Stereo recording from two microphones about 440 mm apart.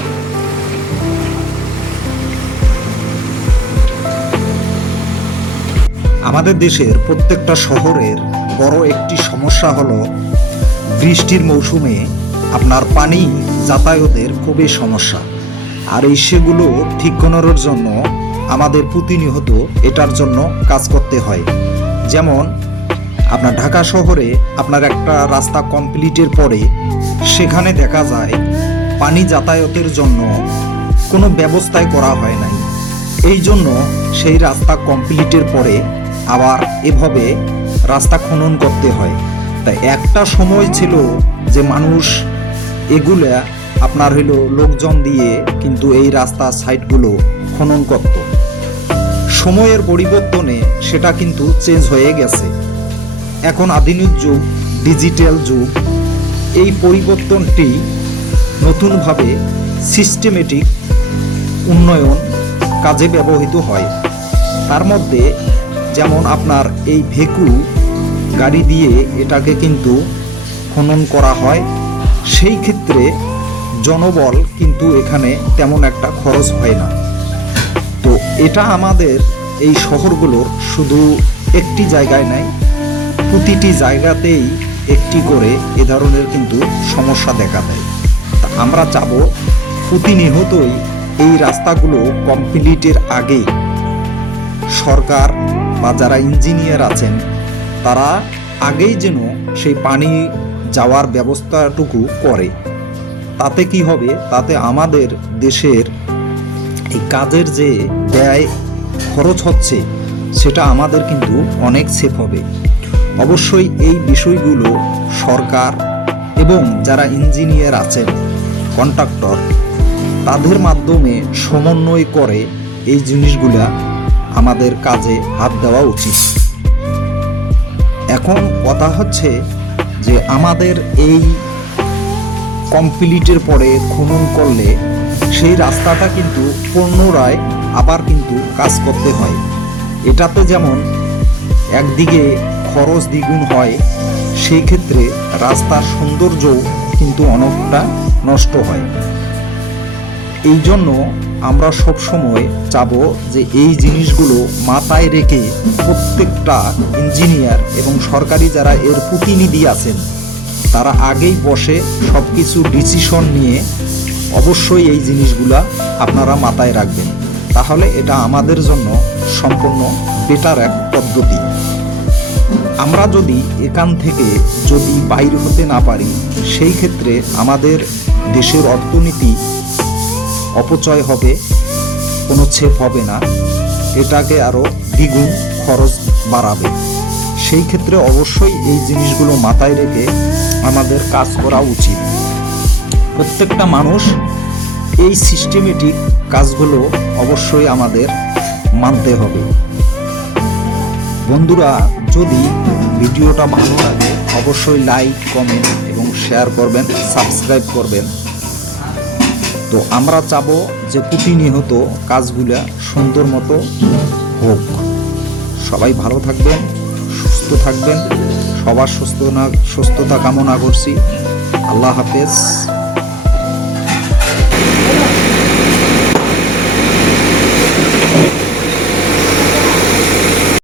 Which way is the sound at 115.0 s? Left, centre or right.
Left.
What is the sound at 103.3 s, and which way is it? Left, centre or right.
Speech, left.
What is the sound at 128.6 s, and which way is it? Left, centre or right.
Speech, left.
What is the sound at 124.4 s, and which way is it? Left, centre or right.
Speech, left.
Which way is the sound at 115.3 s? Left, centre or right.
Left.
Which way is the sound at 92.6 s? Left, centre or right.
Left.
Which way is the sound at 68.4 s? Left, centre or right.
Left.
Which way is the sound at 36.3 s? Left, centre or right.
Left.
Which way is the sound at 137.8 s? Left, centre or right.
Left.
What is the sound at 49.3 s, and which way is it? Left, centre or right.
Speech, left.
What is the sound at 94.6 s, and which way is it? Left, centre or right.
Speech, left.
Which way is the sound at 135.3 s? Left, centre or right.
Left.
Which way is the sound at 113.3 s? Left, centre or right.
Left.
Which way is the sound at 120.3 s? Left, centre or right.
Left.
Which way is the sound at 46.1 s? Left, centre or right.
Left.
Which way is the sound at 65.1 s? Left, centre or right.
Left.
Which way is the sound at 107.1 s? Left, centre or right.
Left.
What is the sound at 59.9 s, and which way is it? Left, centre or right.
Speech, left.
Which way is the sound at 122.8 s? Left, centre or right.
Left.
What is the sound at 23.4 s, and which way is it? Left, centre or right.
Speech, left.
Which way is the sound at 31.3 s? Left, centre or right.
Left.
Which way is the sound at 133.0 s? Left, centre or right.
Left.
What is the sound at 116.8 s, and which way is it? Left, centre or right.
Speech, left.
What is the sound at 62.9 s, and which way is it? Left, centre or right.
Speech, left.